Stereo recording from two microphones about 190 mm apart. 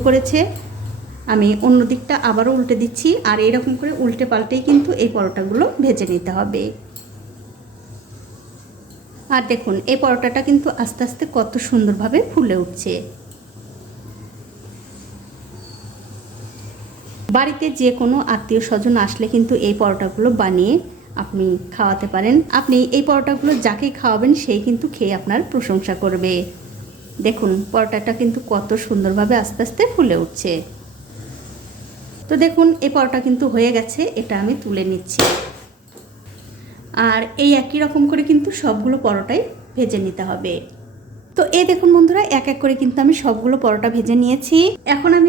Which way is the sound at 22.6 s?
45° right (ahead or behind).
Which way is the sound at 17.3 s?
40° right (ahead or behind).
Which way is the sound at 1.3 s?
55° right (ahead or behind).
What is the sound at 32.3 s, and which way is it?
A woman's voice, 50° right (ahead or behind).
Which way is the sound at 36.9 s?
60° right (ahead or behind).